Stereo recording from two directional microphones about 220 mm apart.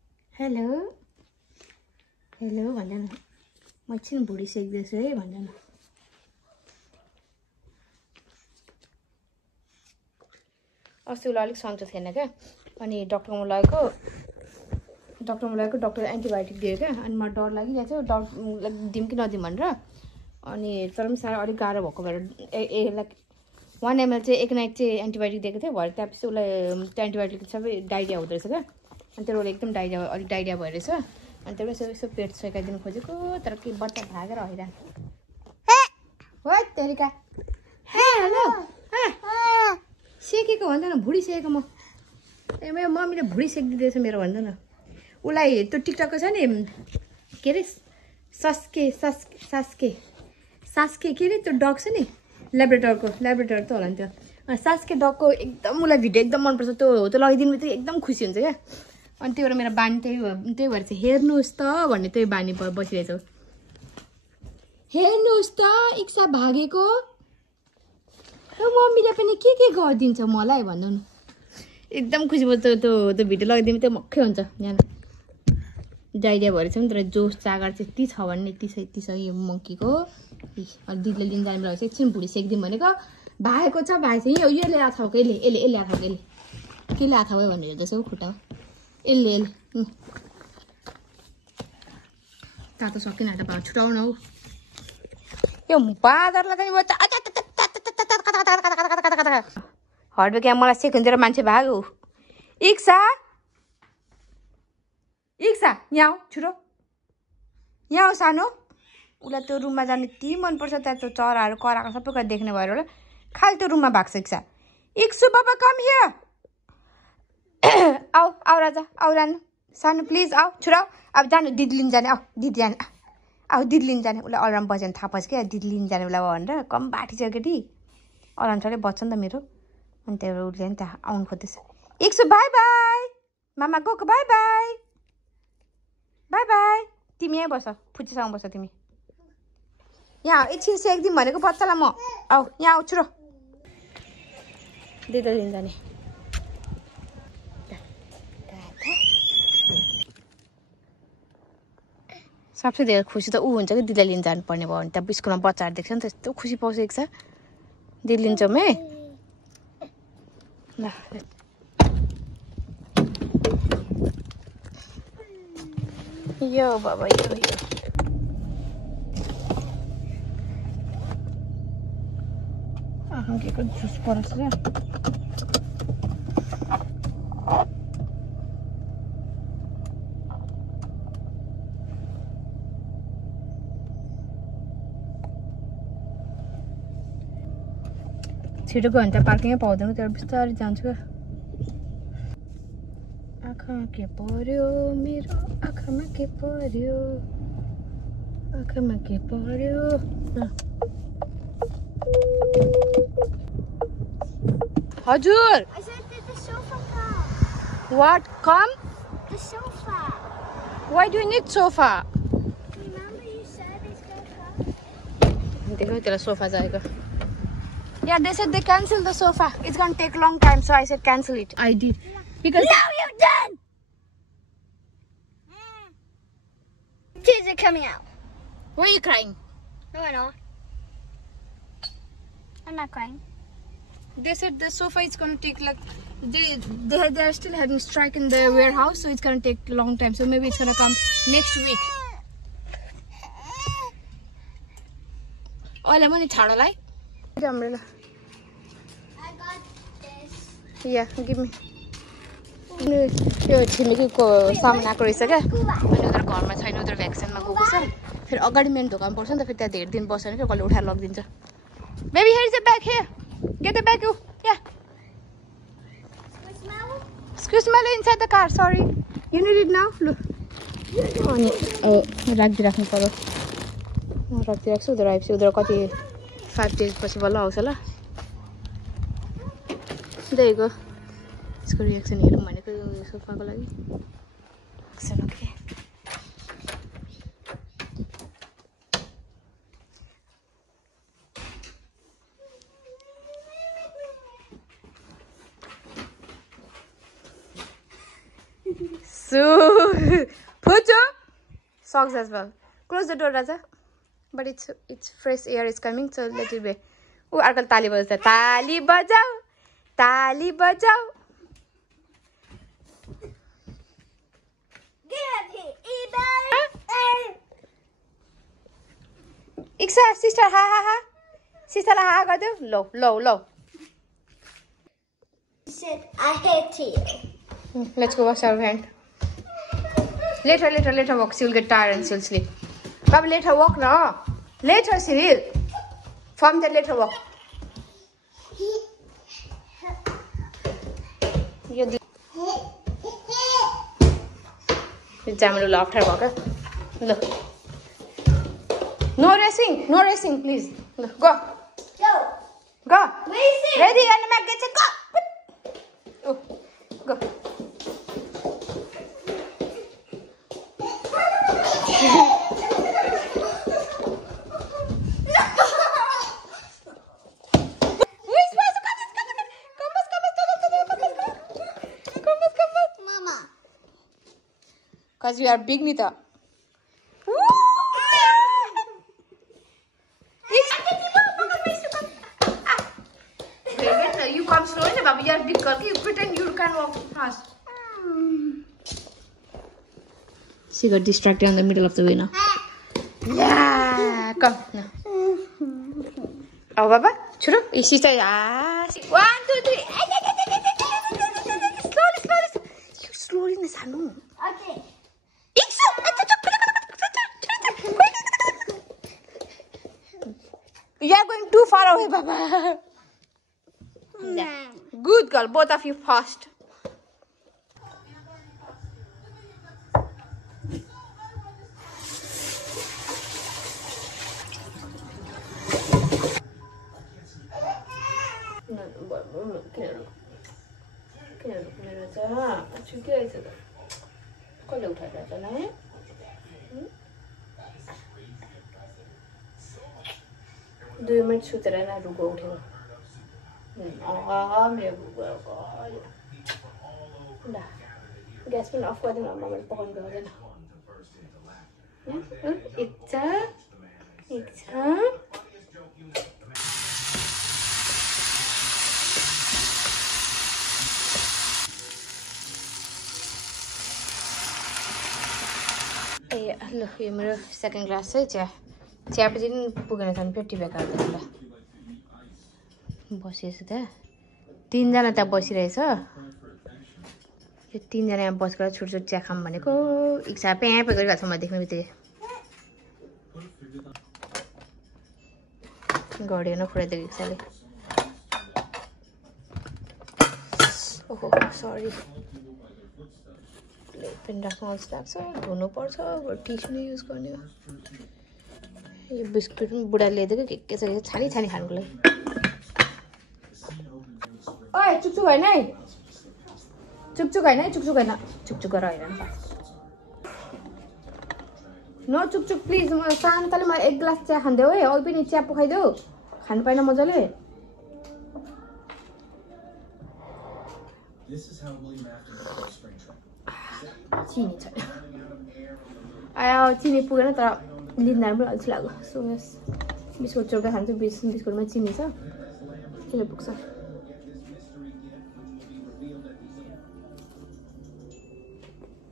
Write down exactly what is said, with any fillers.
Hello hello भन म एकछिन भुडी सेक्दैछु है भन अस्ति उसलाई अलिक सन्चो थिएन क्या अनि डाक्टरमा लगेको डाक्टरमा लगेको डाक्टर एन्टिबायोटिक दियो क्या अनि म डर लागिरहेको थियो डर दिउँ कि नदिउँ भनेर अनि तर पनि साह्रो अलिक गाह्रो भएको भएर ए लाइक वान एमएल चाहिँ एक नाइट चाहिँ एन्टिबायोटिक दिएको थियो भरे त्यसपछि उसलाई त्यो एन्टिबायोटिक सबै डाइरिया हुँदो रहेछ क्या अनि त्यो एकदम डाइरिया अलिक डाइरिया भएर रहेछ अनि त्यो यसो यसो पेट सकाइदिनु खोजेको तर के बच्चा भागेर हैरान हो तेरिका हेलो सेकेको भन्दैन भुडी सेकेको म ए मेरो मम्मीले भुडी सेकिदिँदैछ मेरो भन्दैन उसलाई त्यो टिकटकको छ नि के अरे सस्के सस्के सास्के सास्के के अरे त्यो डग छ नि ल्याब्रेटरको ल्याब्रेटर त होला नि त्यो सास्के डगको एकदम उसलाई भिडियो एकदम मनपर्छ त्यो त्यो लगाइदिनु चाहिँ एकदम खुसी हुन्छ क्या अनि त्यही भएर मेरो बानी त्यही त्यही भएर चाहिँ हेर्नुहोस् त भन्ने त्यही बानी बसिरहेछ हेर्नुहोस् त इच्छा भागेको मम्मीले पनि के के गरिदिन्छ मलाई भन्नु न एकदम खुसी भयो त्यो त्यो त्यो भिडियो लगाइदिनु त्यो मक्कै हुन्छ यहाँ डाइरिया भएर छ नि तर जोस जागर चाहिँ यति छ भने यति छ यति छ यो मङ्कीको दिदीले लिन जाने बेला एकछिन भुडी सेकिदिउँ भनेको भागेको छ भाइ चाहिँ यो यसले आथा हो यसले यसले यसले आथा हो यसले केले आथा भयो भनेर हेर्दैछ खुट्टा यसले यसले तातो सकिन आँटा पाउ छुटाउन हौ यो बाँदरलाई चाहिँ हर्बे क्या मलाई सेकिन्छ मान्छे भागो इक्सा इक्सा यहाँ छिटो यहाँ सानो उसलाई त्यो रुममा जानु यति मनपर्छ त्यहाँ त्यो चराहरू कराएको सबै कुरा देख्ने भएर होला खालि त्यो रुममा भाग्छ इक्सा इक्सु बाबा कम हियर आऊ आऊ राजा आऊ रानु सानो प्लिज आऊ छिटो अब जानु दिदी लिन जाने आऊ दिदी जाने आऊ दिदी लिन जाने उसलाई अलार्म बज्यो भने थाहा पाउँछ क्या दिदी लिन जाने बेला भनेर कम बाठी छ केटी अलार्म चले बज्छ नि त मेरो अनि त्यहाँबाट उसले नि त्यहाँ आउनु खोज्दैछ इक्सु बाई बाई मामा गएको बाई बाई बाई बाई तिमी यहीँ बस फुच्चीसँग बस तिमी यहाँ एकछिन सेकिदिउँ भनेको बच्चालाई म आऊ यहाँ आउँछु र दिदी लिन जाने सबसे धेरै खुसी त ऊ हुन्छ कि दिदीलाई लिन जानुपर्ने भयो भने त्यहाँ स्कुलमा बच्चाहरू देख्छ नि त यस्तो खुसी पाउँछ छ दिदी लिन्छौँ है ल यो बाबा यो यो आँखेको जुस परोस् क्या छिटो गयो भने त पार्किङै पाउँदैन तर बिस्तारै जान्छु क्या आँखा के पर्यो मेरो आँखामा के पर्यो आँखामा के पर्यो हजुर What come? The sofa. Why do you need sofa? Remember you said it's gonna come. देखो तेरा सोफा जाएगा. Yeah, they said they cancelled the sofa. It's gonna take long time, so I said cancel it. I did. Yeah. Because now you're done. Mm. Tears are coming out. Why are you crying? No, I'm not. I'm not crying. They said the sofa is gonna take like they they they are still having strike in the warehouse, so it's gonna take a long time. So maybe it's gonna come next week. Oh, lemon, it's hard, like. The umbrella. I got this. Yeah, give me. यो छिमेकीको सामान आएको रहेछ क्या अनि उनीहरु घरमा छैन उनीहरु भ्याक्सिनमा गएको छ फेरि अगाडि मेन ढोकामा पर्छ नि त फेरि त्यहाँ धेरै दिन बस्दैन के कसले उठाएर लगिदिन्छ baby here is the bag here get the bag you yeah excuse me inside the car sorry you need it now look अनि राख्दै राख्नु पर्यो म राख्दै राख्छु उनीहरु आइपछि उनीहरु कति five days पछि बल्ल आउँछ ल there you go इसको रिएक्सन हेरौँ भनेको सोफाको लागि action okay So, photo socks as well. Close the door, Raja. But it's it's fresh air is coming, so let it be. Oh, Arkal tali bajao. Tali bajao. Tali bajao. Iksa, sister, ha ha ha. Sister, ha ha gado. Low, low, low. She said, I hate you. Let's go wash our hand. Let her, let her, let her walk. She will get tired and she will sleep. Baba, let her walk now. Let her, she will. From there, let her walk. Jamalu laughed her walk. Look. No racing, no racing, please. Look, go. Go. Go. Racing. Ready, Anima, get it, go. Oh, go. Because you are big, Nita. You come slowly, Baba. You are big girl. You pretend you can walk fast. She got distracted in the middle of the way now. Yeah, come now. Oh, Baba. Churu. She said, ah. One, two, three. Slowly, slowly. You slowly, Nisanu. Okay. You are going too far away, Baba. Yeah. Good girl, both of you fast. Do you mind shooting and I do go to ah, me go. Nah. Guess when off going on, Mama, Pokon goes in. It's a. It's a. Hey, look, you mirror second glass, yeah. See, I didn't put on fifty back out of the boss. Is there? Tindan at the boss racer. You Tindan and boss got to check on Manico. It's a pen, but I got some dignity. Guardian of Frederick Sally. Oh, sorry. Pendacle snacks are no parts of teach me use going to. Biscuit Buddha leather cake is a tiny tiny handle. Oh, took to a night. Took to a night, took to a night, took to a No, took to please, my son, tell my egg glass hand away, all been in Chapo. Hand by no mozale. This is how William after the spring trip. Teeny. I have teeny put another. Dinner blood flag. So yes, biscuit chocolate hand to biscuit biscuit my chini sa. Chile books sa.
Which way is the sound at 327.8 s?
15° left (ahead or behind).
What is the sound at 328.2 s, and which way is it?
A woman's voice, 20° left (ahead or behind).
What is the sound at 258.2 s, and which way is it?
A woman's voice, 15° left (ahead or behind).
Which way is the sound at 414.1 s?
15° left (ahead or behind).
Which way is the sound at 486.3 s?
10° left (ahead or behind).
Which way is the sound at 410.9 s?
15° left (ahead or behind).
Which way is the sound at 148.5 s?
Centre (ahead or behind).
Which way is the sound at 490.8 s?
15° left (ahead or behind).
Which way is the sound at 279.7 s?
Centre (ahead or behind).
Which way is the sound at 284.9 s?
15° left (ahead or behind).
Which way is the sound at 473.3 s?
5° left (ahead or behind).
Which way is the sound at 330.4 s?
10° left (ahead or behind).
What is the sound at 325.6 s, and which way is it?
A child's voice, 15° left (ahead or behind).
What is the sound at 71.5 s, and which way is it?
A woman's voice, centre (ahead or behind).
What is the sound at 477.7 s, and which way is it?
A woman's voice, 5° left (ahead or behind).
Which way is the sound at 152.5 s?
10° left (ahead or behind).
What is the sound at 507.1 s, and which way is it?
A woman's voice, 10° left (ahead or behind).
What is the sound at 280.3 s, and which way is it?
Speech, 20° left (ahead or behind).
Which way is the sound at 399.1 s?
5° left (ahead or behind).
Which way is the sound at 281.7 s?
20° left (ahead or behind).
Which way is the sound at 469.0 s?
Centre (ahead or behind).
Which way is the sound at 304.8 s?
20° left (ahead or behind).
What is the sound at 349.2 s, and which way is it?
A woman's voice, 15° left (ahead or behind).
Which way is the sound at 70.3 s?
15° right (ahead or behind).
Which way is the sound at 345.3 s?
5° left (ahead or behind).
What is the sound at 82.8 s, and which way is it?
A woman's voice, 85° left.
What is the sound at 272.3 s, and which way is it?
Speech, 20° left (ahead or behind).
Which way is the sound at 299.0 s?
15° left (ahead or behind).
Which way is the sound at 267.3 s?
Centre (ahead or behind).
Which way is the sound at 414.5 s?
5° left (ahead or behind).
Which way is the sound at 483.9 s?
Centre (ahead or behind).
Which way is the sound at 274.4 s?
10° left (ahead or behind).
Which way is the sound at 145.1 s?
10° right (ahead or behind).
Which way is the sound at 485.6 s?
Centre (ahead or behind).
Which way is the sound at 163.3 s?
Centre (ahead or behind).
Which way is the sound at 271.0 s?
Centre (ahead or behind).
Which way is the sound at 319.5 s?
10° left (ahead or behind).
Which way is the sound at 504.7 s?
15° right (ahead or behind).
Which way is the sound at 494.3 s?
10° left (ahead or behind).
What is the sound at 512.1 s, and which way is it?
A woman's voice, 10° left (ahead or behind).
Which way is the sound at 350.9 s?
5° left (ahead or behind).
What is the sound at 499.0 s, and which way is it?
A woman's voice, 20° left (ahead or behind).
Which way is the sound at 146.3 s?
Centre (ahead or behind).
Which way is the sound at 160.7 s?
10° left (ahead or behind).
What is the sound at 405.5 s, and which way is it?
Music, 10° left (ahead or behind).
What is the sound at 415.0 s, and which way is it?
A woman's voice, 15° left (ahead or behind).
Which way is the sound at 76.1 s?
25° right (ahead or behind).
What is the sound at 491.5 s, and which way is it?
Speech, 10° left (ahead or behind).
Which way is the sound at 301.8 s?
15° left (ahead or behind).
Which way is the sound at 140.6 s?
15° left (ahead or behind).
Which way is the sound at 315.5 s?
Centre (ahead or behind).